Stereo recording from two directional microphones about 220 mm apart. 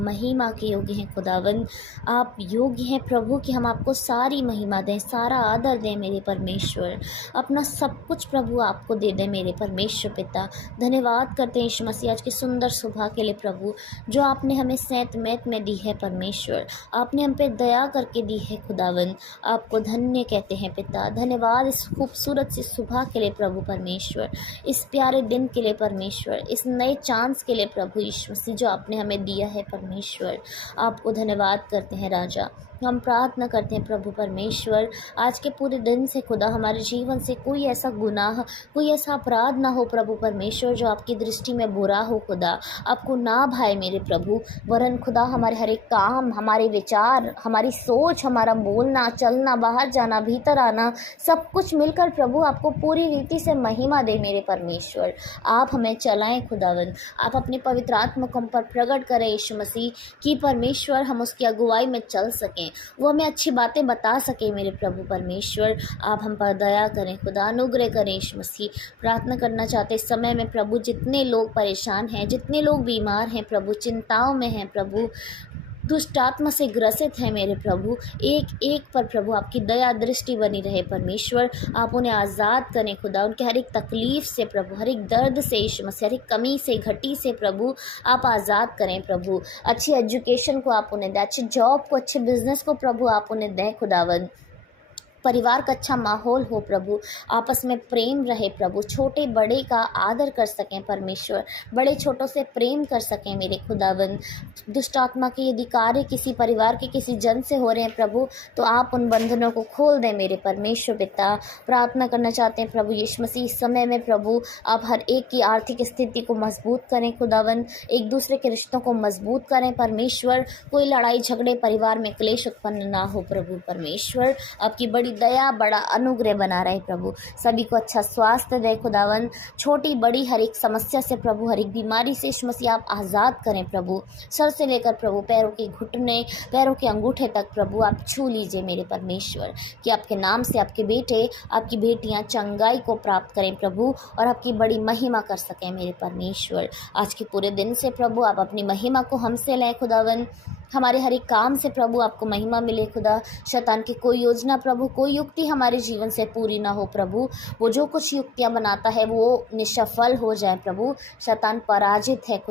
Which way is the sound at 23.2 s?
25° left (ahead or behind).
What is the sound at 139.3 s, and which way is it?
A woman's voice, 20° left (ahead or behind).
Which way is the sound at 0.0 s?
25° left (ahead or behind).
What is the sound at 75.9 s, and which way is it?
A woman's voice, 20° left (ahead or behind).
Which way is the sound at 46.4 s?
15° left (ahead or behind).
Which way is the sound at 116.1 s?
10° left (ahead or behind).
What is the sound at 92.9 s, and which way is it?
A woman's voice, 15° left (ahead or behind).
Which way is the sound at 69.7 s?
20° left (ahead or behind).